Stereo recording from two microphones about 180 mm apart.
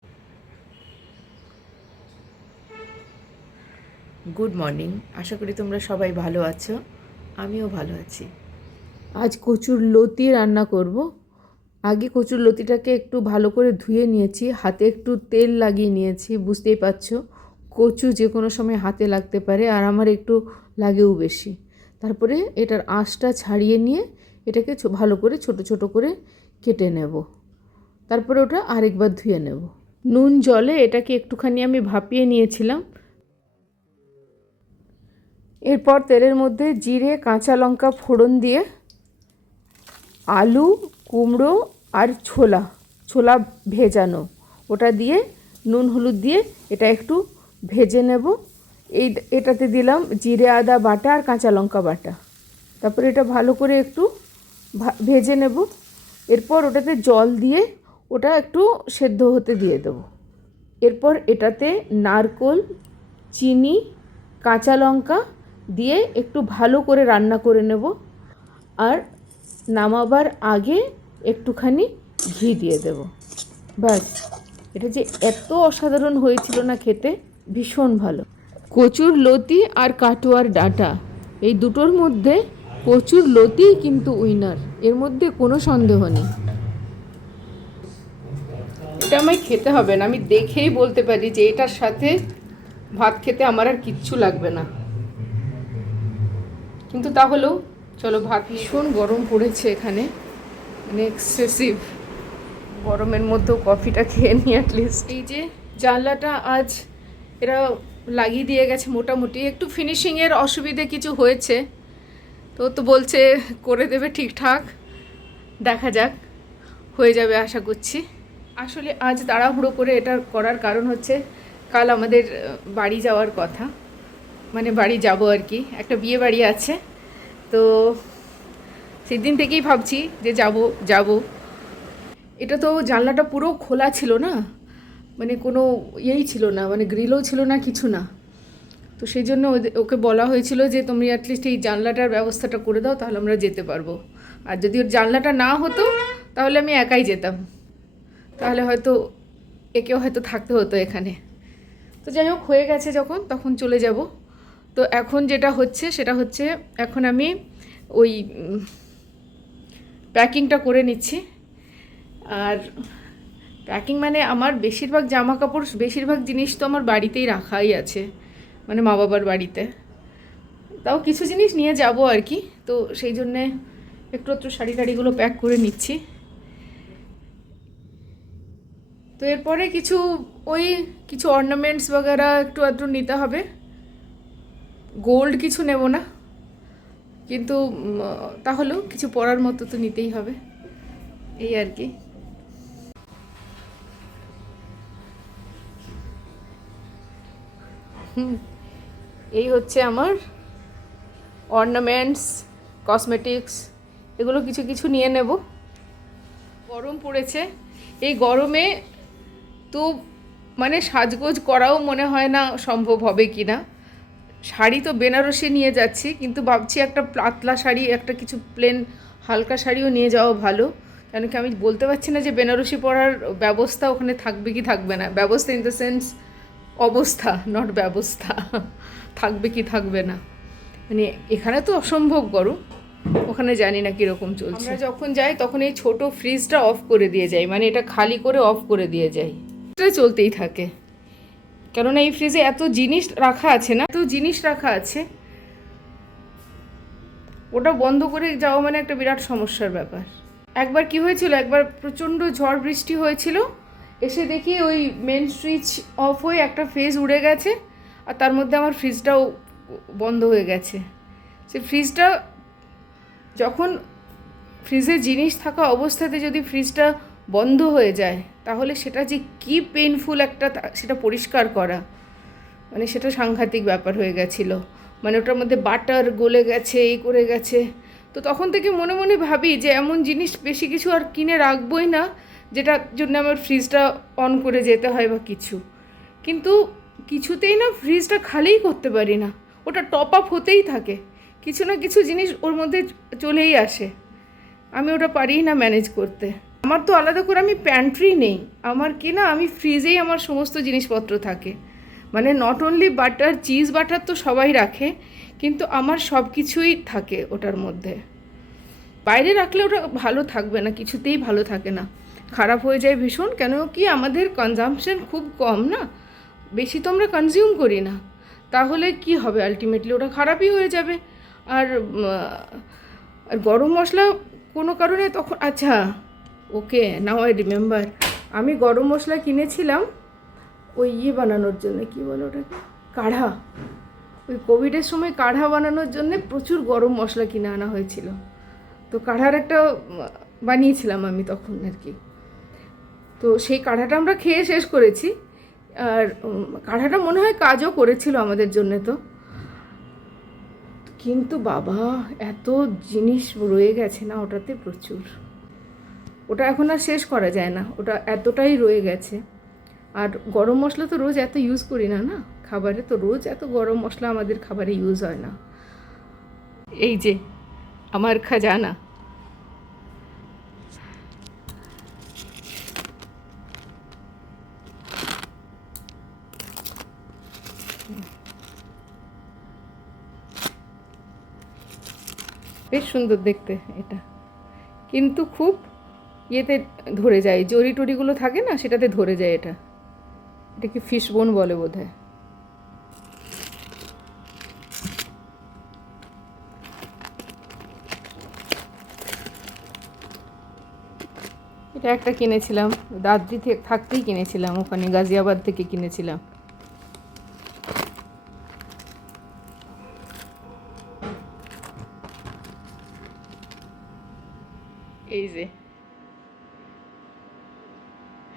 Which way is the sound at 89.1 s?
Centre (ahead or behind).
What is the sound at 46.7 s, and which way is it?
Speech, 15° left (ahead or behind).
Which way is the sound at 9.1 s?
20° left (ahead or behind).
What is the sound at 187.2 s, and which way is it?
A woman's voice, 10° right (ahead or behind).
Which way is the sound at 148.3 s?
10° right (ahead or behind).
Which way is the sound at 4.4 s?
10° right (ahead or behind).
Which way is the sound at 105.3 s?
5° left (ahead or behind).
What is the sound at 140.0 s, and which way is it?
A woman's voice, centre (ahead or behind).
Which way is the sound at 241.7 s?
5° right (ahead or behind).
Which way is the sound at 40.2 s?
15° left (ahead or behind).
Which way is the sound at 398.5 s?
5° right (ahead or behind).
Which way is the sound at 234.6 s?
Centre (ahead or behind).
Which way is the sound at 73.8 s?
5° left (ahead or behind).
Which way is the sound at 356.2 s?
10° right (ahead or behind).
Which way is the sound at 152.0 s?
15° right (ahead or behind).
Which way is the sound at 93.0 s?
Centre (ahead or behind).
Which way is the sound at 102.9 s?
5° right (ahead or behind).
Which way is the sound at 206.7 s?
5° right (ahead or behind).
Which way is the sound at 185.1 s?
10° right (ahead or behind).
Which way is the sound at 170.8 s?
10° right (ahead or behind).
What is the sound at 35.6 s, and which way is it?
A woman's voice, 10° left (ahead or behind).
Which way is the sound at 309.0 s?
5° right (ahead or behind).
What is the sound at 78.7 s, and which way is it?
A woman's voice, 30° left (ahead or behind).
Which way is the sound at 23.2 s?
15° left (ahead or behind).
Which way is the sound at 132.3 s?
10° right (ahead or behind).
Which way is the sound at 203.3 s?
Centre (ahead or behind).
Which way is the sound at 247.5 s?
10° right (ahead or behind).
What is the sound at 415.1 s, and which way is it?
Music, 10° right (ahead or behind).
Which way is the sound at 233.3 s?
10° right (ahead or behind).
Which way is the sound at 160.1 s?
Centre (ahead or behind).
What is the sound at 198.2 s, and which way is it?
A woman's voice, centre (ahead or behind).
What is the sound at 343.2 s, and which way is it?
A woman's voice, 5° right (ahead or behind).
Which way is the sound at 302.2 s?
15° right (ahead or behind).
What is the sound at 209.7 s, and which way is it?
A woman's voice, 5° right (ahead or behind).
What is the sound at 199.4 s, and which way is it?
A woman's voice, 5° left (ahead or behind).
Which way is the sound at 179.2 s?
15° right (ahead or behind).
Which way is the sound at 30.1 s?
Centre (ahead or behind).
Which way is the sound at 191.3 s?
5° right (ahead or behind).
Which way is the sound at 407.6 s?
25° right (ahead or behind).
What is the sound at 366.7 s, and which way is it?
A woman's voice, 5° right (ahead or behind).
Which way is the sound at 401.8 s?
5° left (ahead or behind).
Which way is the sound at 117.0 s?
Centre (ahead or behind).